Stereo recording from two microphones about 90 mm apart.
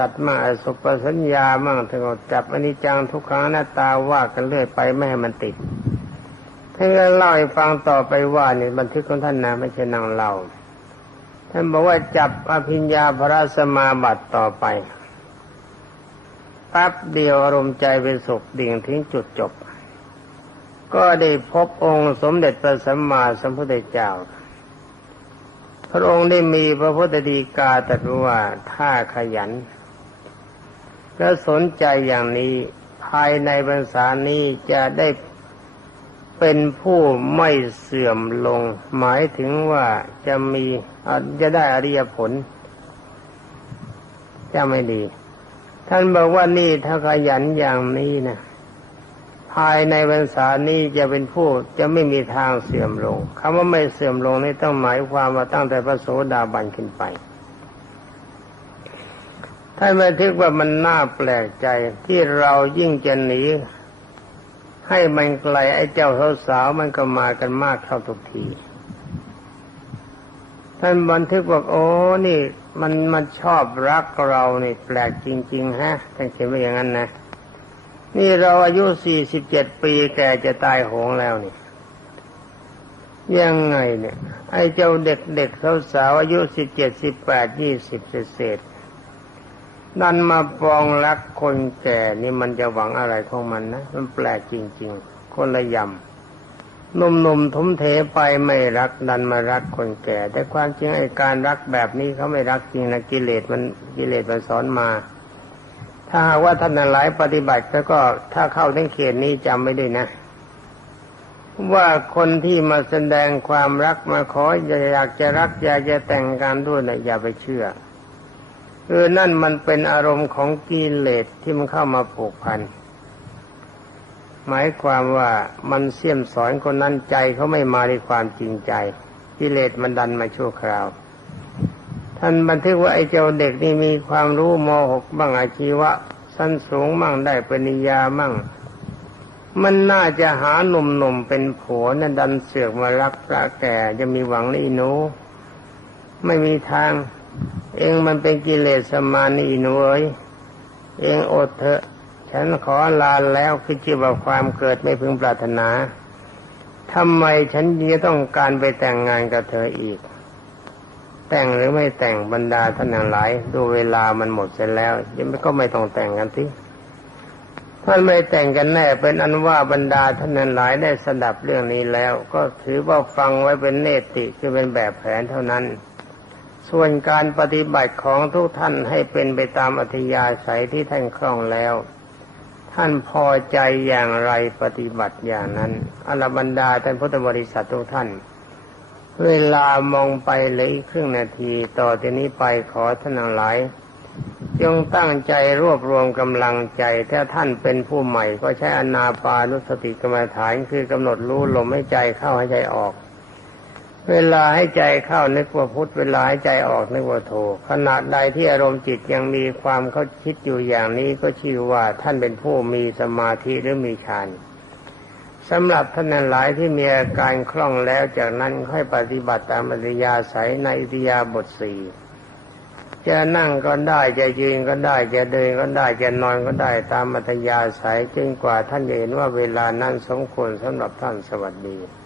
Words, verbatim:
ตัดมาสุปสัญญามั่งถึงจับอนิจจังทุกขังอนัตตาว่ากันเรื่อยไปไม่ให้มันติดท่านก็เล่าให้ฟังต่อไปว่านี่บันทึกของท่านนะไม่ใช่นางเล่าท่านบอกว่าจับอภิญญาภรสมาบัติต่อไปแป๊บเดียวอารมณ์ใจเป็นสุขดิ่งถึงจุดจบก็ได้พบองค์สมเด็จพระสัมมาสัมพุทธเจ้าพระองค์ได้มีพระพุทธฎีกาตรัสว่าถ้าขยันและสนใจอย่างนี้ภายในพรรษานี้จะได้เป็นผู้ไม่เสื่อมลงหมายถึงว่าจะมีจะได้อริยผลจะไม่ดีท่านบอกว่านี่ถ้าขยันอย่างนี้นะภายในพรรษานี้จะเป็นผู้จะไม่มีทางเสื่อมลงคำว่าไม่เสื่อมลงนี่ต้องหมายความว่าตั้งแต่พระโสดาบันขึ้นไปท่านบันทึกว่ามันน่าแปลกใจที่เรายิ่งจะหนีให้มันไกลไอ้เจ้าสาวๆมันก็มากันมากเข้าทุกทีท่านบันทึกว่าโอ้นี่มันมันชอบรักเรานี่แปลกจริงๆฮะท่านเขียนไว้อย่างนั้นนะนี่เราอายุสี่สิบเจ็ดปีแก่จะตายโหงแล้วนี่ยังไงเนี่ยไอ้เจ้าเด็กๆสาวๆอายุสิบเจ็ด สิบแปด ยี่สิบเศษๆนั่นมาปองรักคนแก่นี่มันจะหวังอะไรของมันนะมันแปลกจริงๆคนละยำหนุ่มๆทุ่มเทไปไม่รักดันมารักคนแก่แต่ความจริงไอ้การรักแบบนี้เขาไม่รักจริงนะกิเลสมันกิเลสมันสอนมาถ้าว่าท่านหลายปฏิบัติแล้วก็ถ้าเข้าถึงเขตนี้จำไว้ด้วยนะว่าคนที่มาแสดงความรักมาขออยากจะรักอยากจะแต่งงานด้วยนะอย่าไปเชื่อเออนั่นมันเป็นอารมณ์ของกิเลสที่มันเข้ามาผูกพันหมายความว่ามันเสี่ยมสอนคนนั้นใจเขาไม่มาด้วยความจริงใจกิเลสมันดันมาชั่วคราวท่านบันทึกว่าไอ้เจ้าเด็กนี่มีความรู้ม หก บ้างอาชีวะสั้นสูงมั่งได้ปริญญามั่งมันน่าจะหาหนุ่มๆเป็นผัวนั่นดันเสือกมารักพระแก่จะมีหวังนี่หนูไม่มีทางเองมันเป็นกิเลสมานี่หนูเอ้ยเองอดเถอะฉันขอลาแล้วคือชื่อว่าความเกิดไม่พึงปรารถนาทำไมฉันจะต้องการไปแต่งงานกับเธออีกแต่งหรือไม่แต่งบรรดาท่านทั้งหลายดูเวลามันหมดเสร็จแล้วยังก็ไม่ต้องแต่งกันสิท่านไม่แต่งกันแน่เป็นอันว่าบรรดาท่านทั้งหลายได้สดับเรื่องนี้แล้วก็ถือว่าฟังไว้เป็นเนติคือเป็นแบบแผนเท่านั้นส่วนการปฏิบัติของทุกท่านให้เป็นไปตามอัธยาศัยที่ท่านคล่องแล้วท่านพอใจอย่างไรปฏิบัติอย่างนั้นอรบรรดาท่านพุทธบริษัททุกท่านเวลามองไปเหลืออีกครึ่งนาทีต่อจากนี้ไปขอท่านทั้งหลายจงตั้งใจรวบรวมกำลังใจถ้าท่านเป็นผู้ใหม่ก็ใช้อานาปานุสติกรรมฐานคือกำหนดรู้ลมให้ใจเข้าให้ใจออกเวลาให้ใจเข้านึกว่าพุทธเวลาให้ใจออกนึกว่าโธขณะใดที่อารมณ์จิตยังมีความเข้าคิดอยู่อย่างนี้ก็ชื่อว่าท่านเป็นผู้มีสมาธิหรือมีฌานสำหรับท่านหลายที่มีอาการคล่องแล้วจากนั้นค่อยปฏิบัติตามอัธยาศัยในอิริยาบถสี่จะนั่งก็ได้จะยืนก็ได้จะเดินก็ได้จะนอนก็ได้ตามอัธยาศัยจนกว่าท่านจะเห็นว่าเวลานั้นสมควรสำหรับท่านสวัสดี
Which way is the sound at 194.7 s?
55° left (ahead or behind).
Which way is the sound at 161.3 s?
40° left (ahead or behind).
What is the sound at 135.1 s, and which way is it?
Speech, 40° left (ahead or behind).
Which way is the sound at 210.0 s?
45° left (ahead or behind).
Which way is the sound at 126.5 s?
55° left (ahead or behind).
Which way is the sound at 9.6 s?
25° left (ahead or behind).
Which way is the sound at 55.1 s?
50° left (ahead or behind).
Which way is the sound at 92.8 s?
50° left (ahead or behind).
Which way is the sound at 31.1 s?
30° left (ahead or behind).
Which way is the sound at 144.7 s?
50° left (ahead or behind).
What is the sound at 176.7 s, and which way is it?
A man's voice, 50° left (ahead or behind).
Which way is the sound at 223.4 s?
55° left (ahead or behind).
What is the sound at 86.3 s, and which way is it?
A man's voice, 35° left (ahead or behind).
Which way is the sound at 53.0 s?
55° left (ahead or behind).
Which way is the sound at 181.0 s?
55° left (ahead or behind).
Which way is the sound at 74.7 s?
40° left (ahead or behind).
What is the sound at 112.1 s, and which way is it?
A man's voice, 50° left (ahead or behind).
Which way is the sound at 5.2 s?
25° left (ahead or behind).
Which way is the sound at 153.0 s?
40° left (ahead or behind).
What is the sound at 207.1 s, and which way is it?
Speech, 60° left (ahead or behind).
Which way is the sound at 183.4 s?
35° left (ahead or behind).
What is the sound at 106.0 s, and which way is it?
A man's voice, 55° left (ahead or behind).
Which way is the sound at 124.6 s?
30° left (ahead or behind).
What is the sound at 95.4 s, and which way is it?
A man's voice, 35° left (ahead or behind).